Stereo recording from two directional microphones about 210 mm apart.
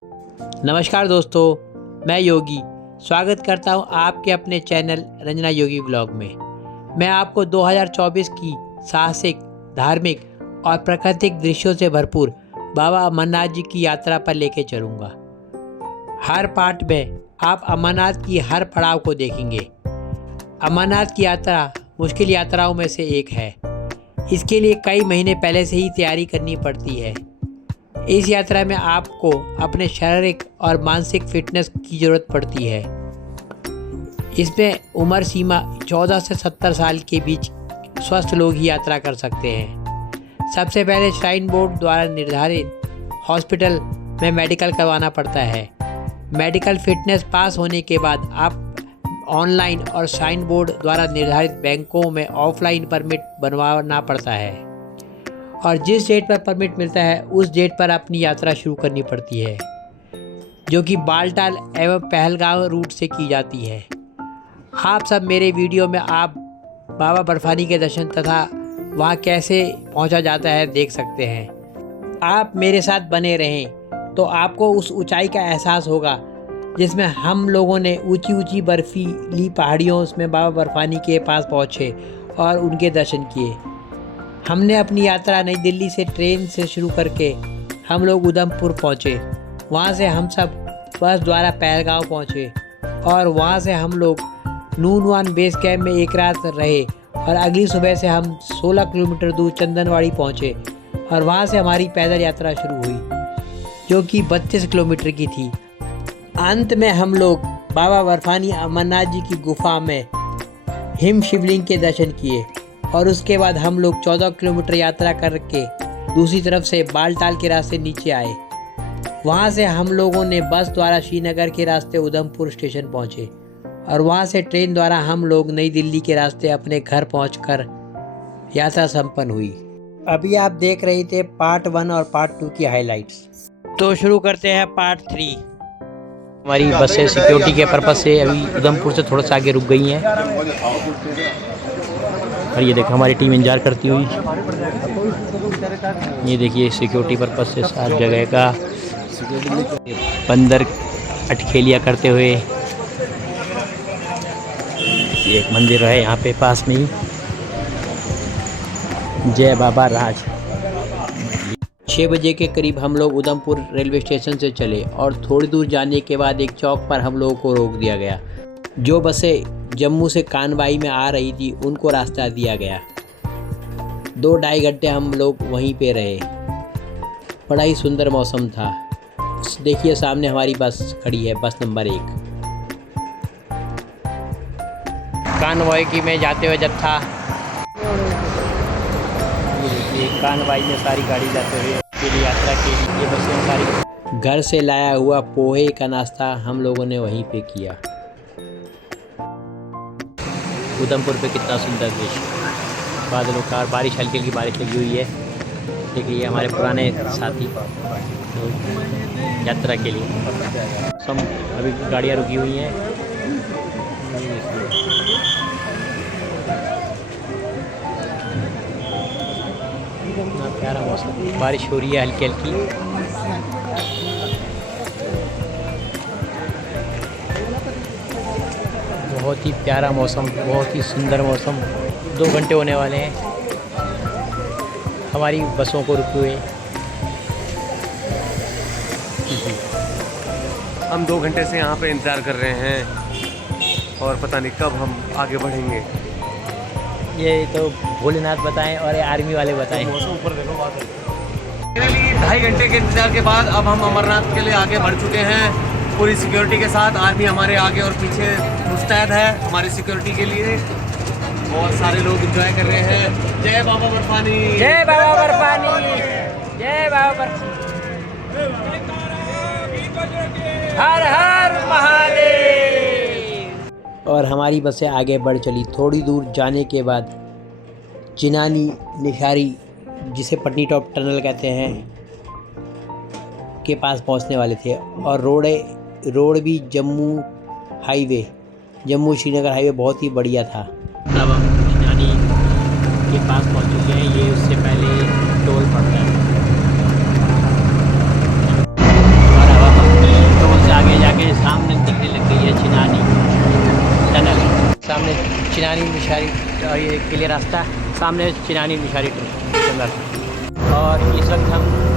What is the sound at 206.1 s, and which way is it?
Speech, 5° left (ahead or behind).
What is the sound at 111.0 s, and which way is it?
Speech, 30° left (ahead or behind).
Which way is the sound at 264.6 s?
10° right (ahead or behind).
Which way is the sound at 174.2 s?
30° left (ahead or behind).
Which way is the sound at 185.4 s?
Centre (ahead or behind).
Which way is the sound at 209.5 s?
5° right (ahead or behind).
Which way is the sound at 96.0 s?
40° left (ahead or behind).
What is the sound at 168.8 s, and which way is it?
Speech, 30° left (ahead or behind).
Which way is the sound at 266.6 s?
5° right (ahead or behind).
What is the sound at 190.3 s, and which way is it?
Speech, 5° left (ahead or behind).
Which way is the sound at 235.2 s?
Centre (ahead or behind).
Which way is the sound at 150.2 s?
Centre (ahead or behind).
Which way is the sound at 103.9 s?
35° left (ahead or behind).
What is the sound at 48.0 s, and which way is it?
Speech, 40° left (ahead or behind).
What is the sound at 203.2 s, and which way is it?
Speech, 5° left (ahead or behind).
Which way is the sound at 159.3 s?
15° right (ahead or behind).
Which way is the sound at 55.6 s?
40° left (ahead or behind).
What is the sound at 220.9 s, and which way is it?
Speech, centre (ahead or behind).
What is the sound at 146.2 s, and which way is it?
A man's voice, centre (ahead or behind).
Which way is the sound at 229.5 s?
Centre (ahead or behind).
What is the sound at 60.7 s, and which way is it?
Speech, 40° left (ahead or behind).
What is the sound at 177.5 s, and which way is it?
Speech, 30° left (ahead or behind).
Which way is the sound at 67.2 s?
40° left (ahead or behind).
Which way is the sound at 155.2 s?
10° right (ahead or behind).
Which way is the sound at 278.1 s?
20° left (ahead or behind).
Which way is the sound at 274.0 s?
25° left (ahead or behind).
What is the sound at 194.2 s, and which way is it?
Speech, 30° left (ahead or behind).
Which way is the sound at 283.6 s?
20° left (ahead or behind).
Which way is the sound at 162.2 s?
25° left (ahead or behind).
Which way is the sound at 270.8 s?
5° right (ahead or behind).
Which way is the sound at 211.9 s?
10° right (ahead or behind).